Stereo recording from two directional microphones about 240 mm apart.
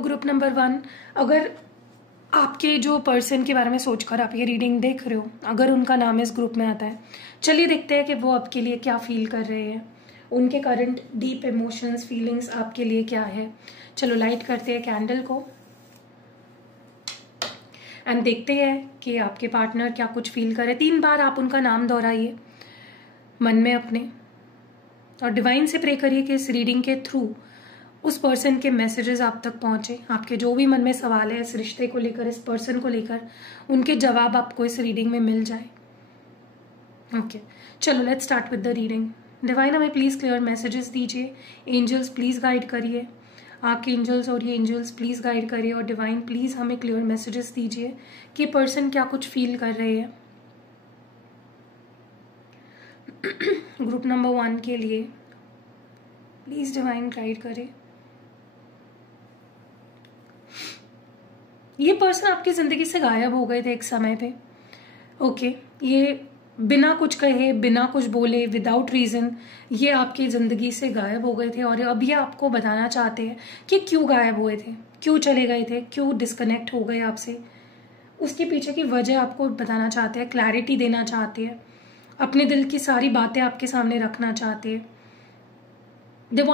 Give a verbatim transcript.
Group number one, अगर आपके जो पर्सन के बारे में सोचकर आप ये रीडिंग देख रहे हो, अगर उनका नाम इस ग्रुप में आता है, चलिए देखते हैं कि वो आपके लिए क्या फील कर रहे हैं, उनके करंट डीप इमोशंस फीलिंग्स आपके लिए क्या है। चलो लाइट करते हैं कैंडल को एंड देखते हैं कि आपके पार्टनर क्या कुछ फील करे। तीन बार आप उनका नाम दोहराइए मन में अपने और डिवाइन से प्रे करिए कि इस रीडिंग के थ्रू उस पर्सन के मैसेजेस आप तक पहुंचे। आपके जो भी मन में सवाल है इस रिश्ते को लेकर, इस पर्सन को लेकर, उनके जवाब आपको इस रीडिंग में मिल जाए। ओके चलो let's start with the reading. Divine हमें प्लीज क्लियर मैसेजेस दीजिए, एंजल्स प्लीज गाइड करिए, आर्क एंजल्स और ये एंजल्स प्लीज गाइड करिए और डिवाइन प्लीज हमें क्लियर मैसेजेस दीजिए कि पर्सन क्या कुछ फील कर रहे हैं। ग्रुप नंबर वन के लिए प्लीज डिवाइन गाइड करे। ये पर्सन आपकी जिंदगी से गायब हो गए थे एक समय पे। ओके okay, ये बिना कुछ कहे, बिना कुछ बोले, विदाउट रीजन ये आपकी जिंदगी से गायब हो गए थे और अब ये आपको बताना चाहते हैं कि क्यों गायब हुए थे, क्यों चले गए थे, क्यों डिस्कनेक्ट हो गए आपसे। उसके पीछे की वजह आपको बताना चाहते हैं, क्लैरिटी देना चाहते हैं, अपने दिल की सारी बातें आपके सामने रखना चाहते हैं।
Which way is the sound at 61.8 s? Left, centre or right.
Left.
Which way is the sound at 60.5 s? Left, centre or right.
Left.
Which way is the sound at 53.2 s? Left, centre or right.
Left.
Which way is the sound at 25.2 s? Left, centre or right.
Left.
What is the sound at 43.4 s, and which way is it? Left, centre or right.
A woman's voice, left.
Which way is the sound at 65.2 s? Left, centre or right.
Left.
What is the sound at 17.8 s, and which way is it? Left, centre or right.
A woman's voice, left.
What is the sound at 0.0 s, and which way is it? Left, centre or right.
A woman's voice, left.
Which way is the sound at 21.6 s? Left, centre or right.
Left.